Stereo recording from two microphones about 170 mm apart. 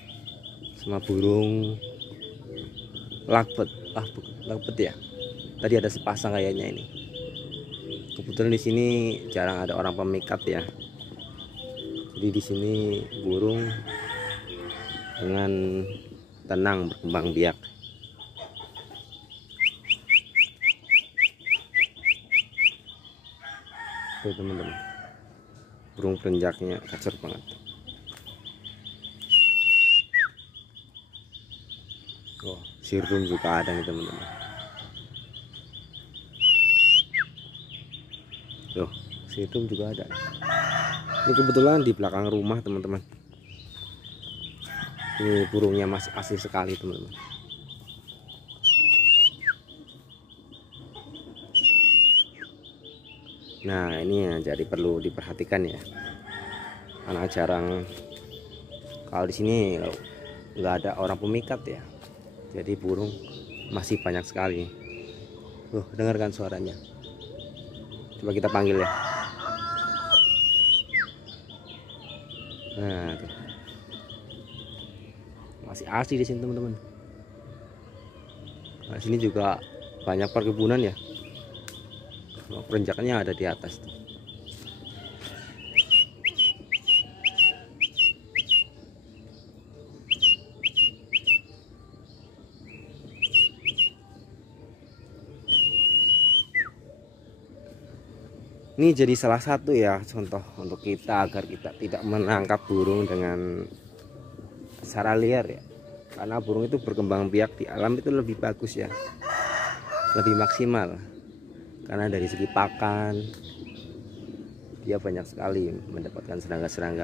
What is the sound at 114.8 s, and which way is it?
Speech, 15° right (ahead or behind).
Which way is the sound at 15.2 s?
30° right (ahead or behind).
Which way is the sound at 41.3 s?
35° right (ahead or behind).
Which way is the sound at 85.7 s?
10° right (ahead or behind).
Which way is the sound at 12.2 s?
25° right (ahead or behind).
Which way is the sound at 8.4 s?
5° right (ahead or behind).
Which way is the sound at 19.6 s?
10° right (ahead or behind).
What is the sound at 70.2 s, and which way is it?
Whistle, 15° right (ahead or behind).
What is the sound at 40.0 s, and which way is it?
Chicken, 70° right (ahead or behind).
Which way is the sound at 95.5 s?
15° right (ahead or behind).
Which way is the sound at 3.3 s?
5° right (ahead or behind).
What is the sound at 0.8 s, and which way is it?
Speech, 5° right (ahead or behind).